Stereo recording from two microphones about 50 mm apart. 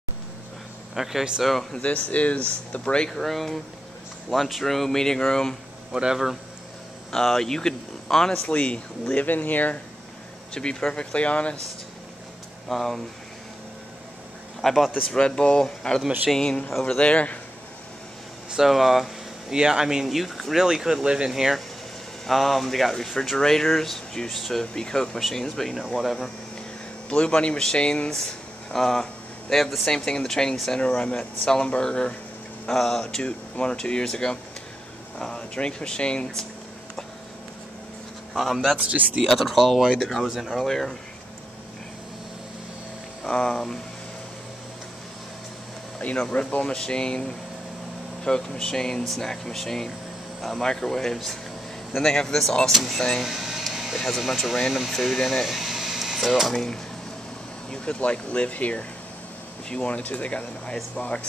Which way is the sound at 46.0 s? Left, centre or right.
Left.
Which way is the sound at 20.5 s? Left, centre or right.
Centre.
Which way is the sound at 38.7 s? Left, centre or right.
Right.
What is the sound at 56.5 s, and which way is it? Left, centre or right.
Speech, centre.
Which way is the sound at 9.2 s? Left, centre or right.
Left.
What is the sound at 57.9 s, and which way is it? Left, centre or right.
Speech, left.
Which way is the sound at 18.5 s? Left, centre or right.
Centre.